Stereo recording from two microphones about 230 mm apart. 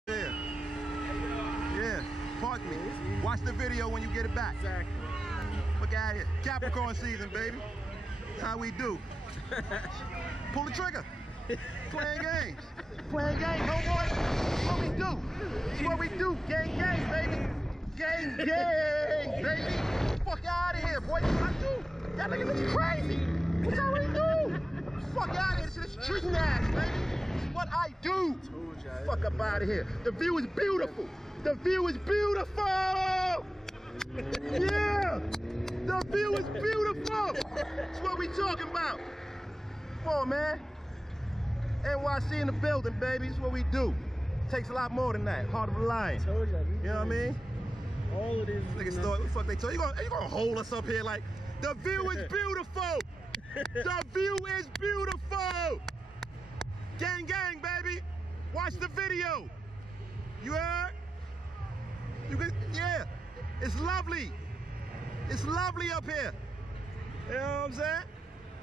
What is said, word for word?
there. Yeah, park me. Watch the video when you get it back. Exactly. Look at it. Capricorn season, baby. That's how we do. Pull the trigger. Playing games. Playing games, homeboy. That's what we do. That's what we do. Gang, gang, baby. Gang, gang, baby. Fuck out of here, boy. That's what I do. Y'all niggas is crazy. That's how we do. Fuck out of here. This is treating ass, baby. This is what I do. Fuck up out of here. The view is beautiful. The view is beautiful. Yeah. The view is beautiful. That's what we talking about. Come on, man. N Y C in the building, baby. That's what we do. Takes a lot more than that. Heart of a lion. Told you, you know what I mean? All of this. Niggas thought, what the fuck they told you? You gonna, you gonna hold us up here like, the view is beautiful. The view is beautiful. Gang, gang, baby. Watch the video. You heard? You can, yeah. It's lovely. It's lovely up here. You know what I'm saying?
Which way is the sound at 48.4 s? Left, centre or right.
Centre.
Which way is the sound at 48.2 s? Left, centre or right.
Left.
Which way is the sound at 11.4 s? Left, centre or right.
Left.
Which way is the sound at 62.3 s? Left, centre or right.
Centre.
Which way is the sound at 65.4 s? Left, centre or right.
Centre.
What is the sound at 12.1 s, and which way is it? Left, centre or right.
Speech, centre.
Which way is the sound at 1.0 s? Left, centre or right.
Centre.